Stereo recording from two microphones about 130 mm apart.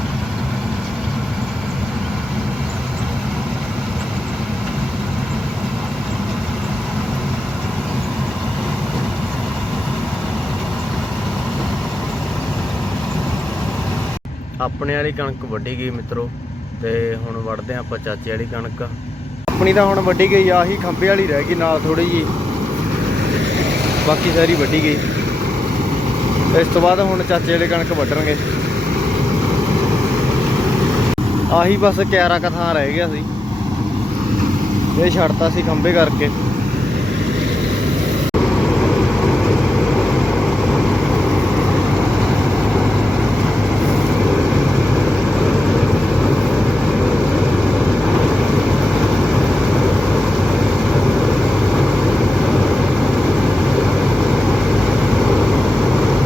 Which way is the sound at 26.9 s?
10° right (ahead or behind).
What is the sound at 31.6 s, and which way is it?
Speech, 10° right (ahead or behind).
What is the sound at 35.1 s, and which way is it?
Speech, 25° right (ahead or behind).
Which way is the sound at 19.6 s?
5° right (ahead or behind).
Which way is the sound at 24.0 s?
10° right (ahead or behind).